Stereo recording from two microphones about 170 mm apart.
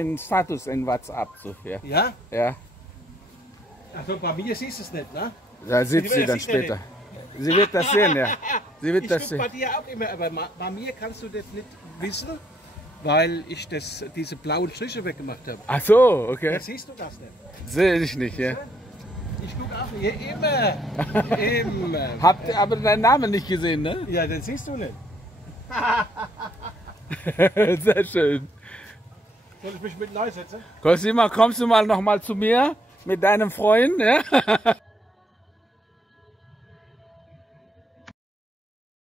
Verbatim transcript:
Ein Status in WhatsApp. So, ja? Ja? Ja. Also bei mir siehst du es nicht, ne? Da sieht sie dann später. Sie wird das sehen, ja. Sie wird ich das sehen. Bei dir auch immer, aber bei mir kannst du das nicht wissen, weil ich das, diese blauen Striche weggemacht habe. Ach so, okay. Da siehst du das nicht. Sehe ich nicht, ja. Ich gucke auch hier immer. Immer. Habt ihr aber deinen Namen nicht gesehen, ne? Ja, den siehst du nicht. Sehr schön. Soll ich mich mit neu setzen? Cosima, kommst du mal noch mal zu mir mit deinem Freund? Ja?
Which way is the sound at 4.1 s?
65° left (ahead or behind).